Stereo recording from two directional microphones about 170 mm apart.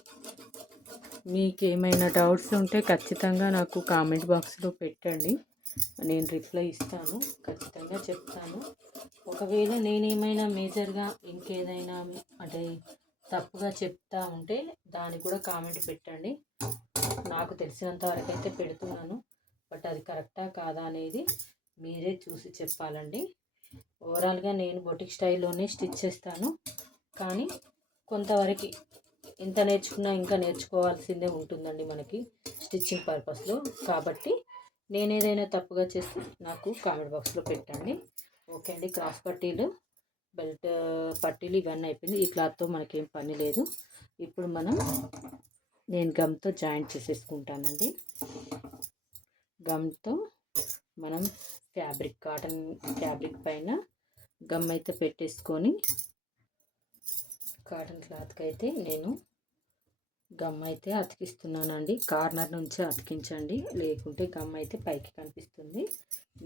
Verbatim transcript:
మీకు ఏమైనా డౌట్స్ ఉంటే ఖచ్చితంగా నాకు కామెంట్ బాక్స్లో పెట్టండి, నేను రిప్లై ఇస్తాను, ఖచ్చితంగా చెప్తాను. ఒకవేళ నేనేమైనా మేజర్గా ఇంకేదైనా అంటే తప్పుగా చెప్తా ఉంటే దానికి కూడా కామెంట్ పెట్టండి. నాకు తెలిసినంత వరకు అయితే పెడుతున్నాను, బట్ అది కరెక్టా కాదా అనేది మీరే చూసి చెప్పాలండి. ఓవరాల్గా నేను బొటిక్ స్టైల్లోనే స్టిచ్ చేస్తాను, కానీ కొంతవరకు ఎంత నేర్చుకున్నా ఇంకా నేర్చుకోవాల్సిందే ఉంటుందండి మనకి స్టిచ్చింగ్ పర్పస్లో. కాబట్టి నేను ఏదైనా తప్పుగా చేస్తే నాకు కామెంట్ బాక్స్లో పెట్టండి. ఓకే అండి, క్రాస్ పట్టీలు, బెల్ట్ పట్టీలు ఇవన్నీ అయిపోయింది. ఈ క్లాత్తో మనకేం పని లేదు. ఇప్పుడు మనం నేను గమ్తో జాయింట్ చేసేసుకుంటానండి. గమ్తో మనం ఫ్యాబ్రిక్ కాటన్ ఫ్యాబ్రిక్ పైన గమ్ అయితే పెట్టేసుకొని కాటన్ క్లాత్కి అయితే నేను గమ్ అయితే అతికిస్తున్నానండి. కార్నర్ నుంచి అతికించండి, లేకుంటే గమ్ అయితే పైకి కనిపిస్తుంది.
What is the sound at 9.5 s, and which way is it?
Music, 5° right (ahead or behind).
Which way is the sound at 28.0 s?
30° left (ahead or behind).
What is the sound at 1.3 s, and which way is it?
Speech, 25° left (ahead or behind).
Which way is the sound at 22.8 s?
35° left (ahead or behind).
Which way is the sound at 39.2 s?
30° left (ahead or behind).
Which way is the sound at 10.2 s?
30° left (ahead or behind).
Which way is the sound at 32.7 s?
30° left (ahead or behind).